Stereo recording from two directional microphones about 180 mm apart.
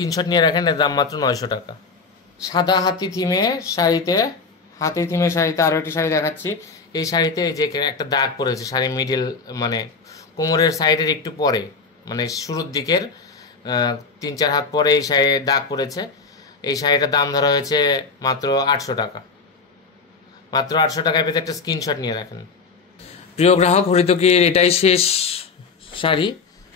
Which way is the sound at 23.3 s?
35° left (ahead or behind).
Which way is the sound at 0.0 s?
20° left (ahead or behind).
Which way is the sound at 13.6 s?
20° left (ahead or behind).